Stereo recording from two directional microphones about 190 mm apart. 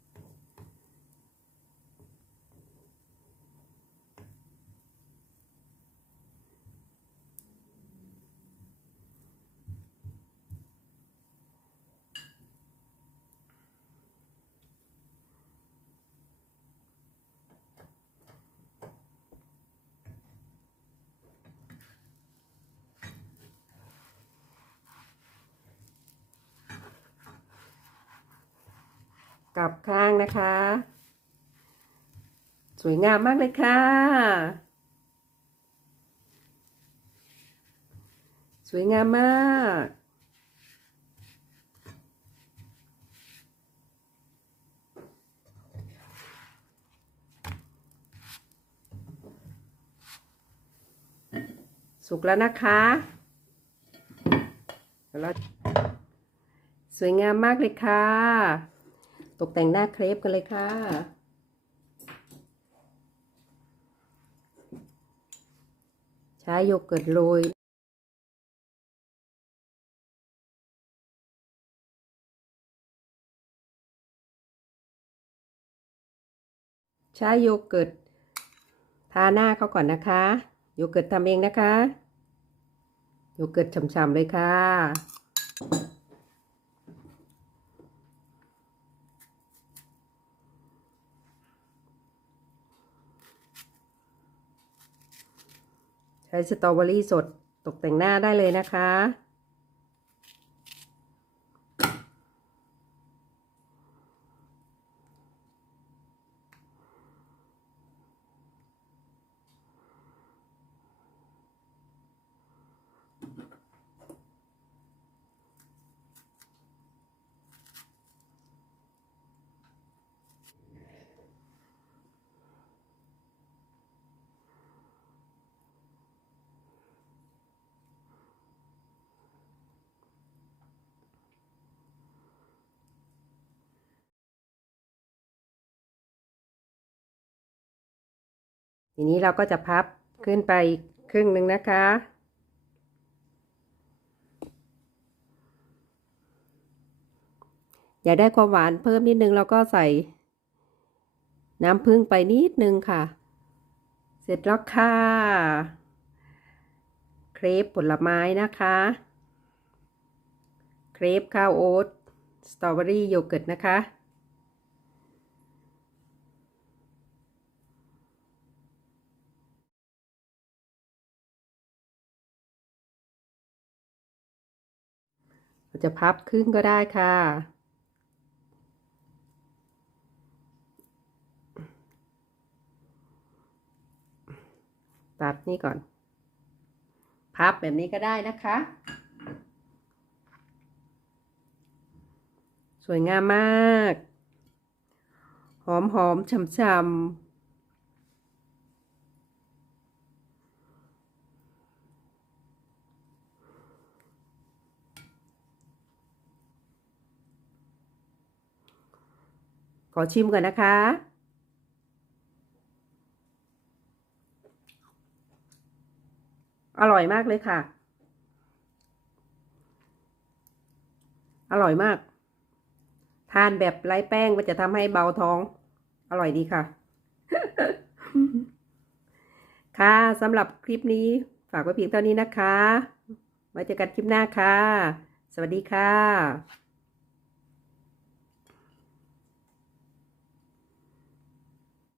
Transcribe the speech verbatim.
กลับข้างนะคะสวยงามมากเลยค่ะสวยงามมากสุกแล้วนะคะแล้วสวยงามมากเลยค่ะตกแต่งหน้าเครปกันเลยค่ะใช้โยเกิร์ตโรยใช้โยเกิร์ตทาหน้าเขาก่อนนะคะโยเกิร์ตทำเองนะคะโยเกิร์ตฉ่ำๆเลยค่ะใช้สตรอเบอรี่สดตกแต่งหน้าได้เลยนะคะทีนี้เราก็จะพับขึ้นไปครึ่งหนึ่งนะคะอยากได้ความหวานเพิ่มนิดนึงเราก็ใส่น้ำผึ้งไปนิดนึงค่ะเสร็จแล้วค่ะเครปผลไม้นะคะเครปข้าวโอ๊ตสตรอเบอรี่โยเกิร์ตนะคะจะพับครึ่งก็ได้ค่ะตัดนี่ก่อนพับแบบนี้ก็ได้นะคะสวยงามมากหอมหอมฉ่ำฉ่ำขอชิมก่อนนะคะอร่อยมากเลยค่ะอร่อยมากทานแบบไร้แป้งมันจะทำให้เบาท้องอร่อยดีค่ะ ค่ะสำหรับคลิปนี้ฝากไว้เพียงเท่านี้นะคะไว้เจอกันคลิปหน้าค่ะสวัสดีค่ะ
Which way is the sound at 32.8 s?
20° right (ahead or behind).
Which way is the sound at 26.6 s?
10° left (ahead or behind).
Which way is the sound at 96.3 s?
20° right (ahead or behind).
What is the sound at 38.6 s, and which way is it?
Speech, 20° right (ahead or behind).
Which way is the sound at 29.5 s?
20° right (ahead or behind).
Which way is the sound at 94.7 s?
Centre (ahead or behind).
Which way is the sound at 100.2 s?
5° right (ahead or behind).